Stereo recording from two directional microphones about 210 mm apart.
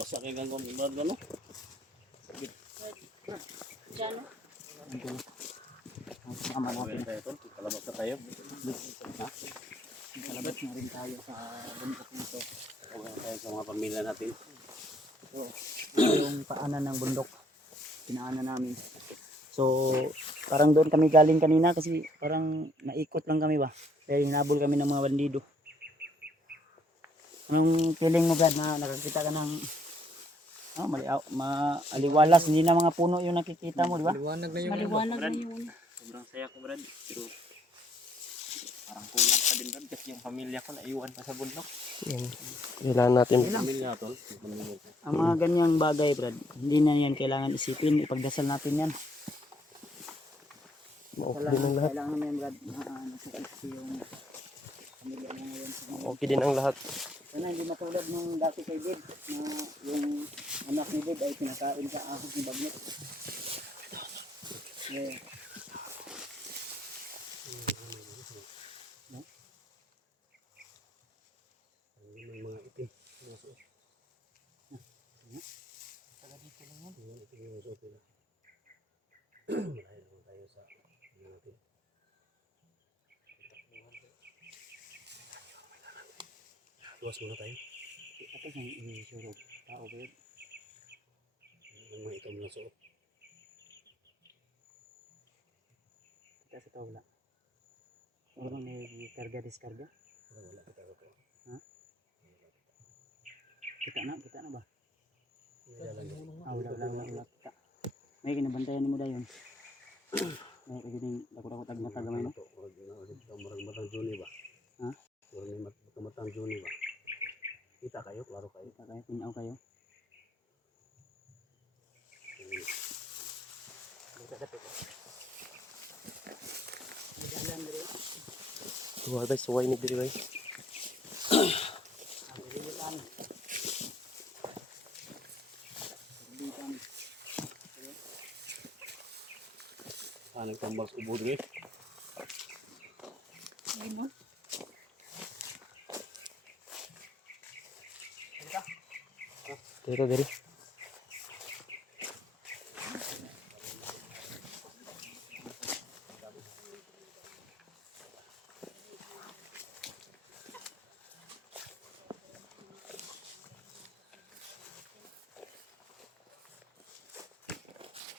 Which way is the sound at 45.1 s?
10° left (ahead or behind).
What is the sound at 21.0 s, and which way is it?
Speech, 40° right (ahead or behind).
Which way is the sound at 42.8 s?
15° left (ahead or behind).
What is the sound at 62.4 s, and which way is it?
Speech, 50° right (ahead or behind).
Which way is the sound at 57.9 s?
30° right (ahead or behind).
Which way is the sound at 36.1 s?
10° right (ahead or behind).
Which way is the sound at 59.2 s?
15° right (ahead or behind).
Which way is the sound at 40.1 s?
Centre (ahead or behind).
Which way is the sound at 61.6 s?
35° right (ahead or behind).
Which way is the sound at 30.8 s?
15° right (ahead or behind).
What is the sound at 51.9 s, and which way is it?
Speech, centre (ahead or behind).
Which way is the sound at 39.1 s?
35° left (ahead or behind).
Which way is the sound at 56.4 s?
Centre (ahead or behind).